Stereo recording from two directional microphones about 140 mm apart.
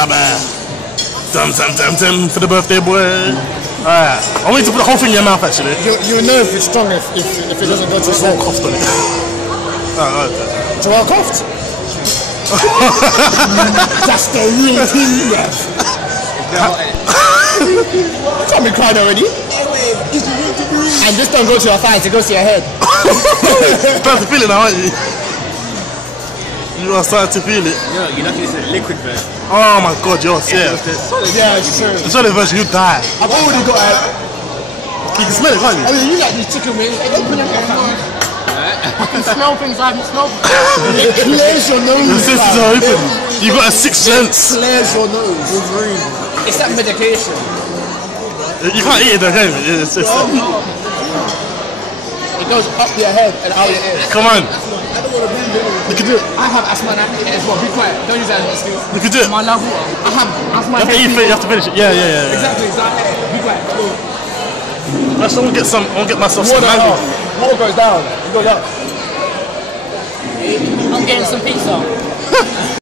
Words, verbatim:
Dum dum dum dum for the birthday boy. Alright, I want you to put the whole thing in your mouth actually. You, you know if it's strong if, if, if it doesn't go to the whole coughed on it. Oh, okay. Joel coughed? That's the real thing, bruv. You can't be crying already. And just don't go to your thighs, it goes to your head. That's the feeling now, aren't you? You are starting to feel it. Yeah, you're not using the liquid version. Oh my god, yours, yeah. Yeah, it's true. The solid version, you die. I've already got a... You can smell it, can't you? I mean, you like these chicken wings. They open them up. I can smell things I haven't smelled before. It clears your nose. Your senses are open. You've got a sixth sense. It clears your nose. It's that medication. You can't eat it though, can you? It's, it's oh, no. It goes up your head and out your ears. Come on. I don't want to be there. You can do it. I have asthma as well. Be quiet. Don't use that as an excuse. You can do it. My love water. I have asthma. You have, to eat it, you have to finish it. Yeah, yeah, yeah. Exactly. Exactly. Be quiet. First, I want to get some. I want to get myself water some mango. Water goes down. It goes up. I'm getting some pizza.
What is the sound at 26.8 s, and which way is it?
Speech, 5° left (ahead or behind).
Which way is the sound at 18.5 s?
70° left (ahead or behind).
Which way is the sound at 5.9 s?
75° left (ahead or behind).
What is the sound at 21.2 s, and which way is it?
Speech, 65° left (ahead or behind).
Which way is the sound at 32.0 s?
5° left (ahead or behind).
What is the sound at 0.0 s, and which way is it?
A man's voice, 25° left (ahead or behind).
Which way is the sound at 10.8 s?
80° left.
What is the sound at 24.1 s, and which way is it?
Speech, 5° right (ahead or behind).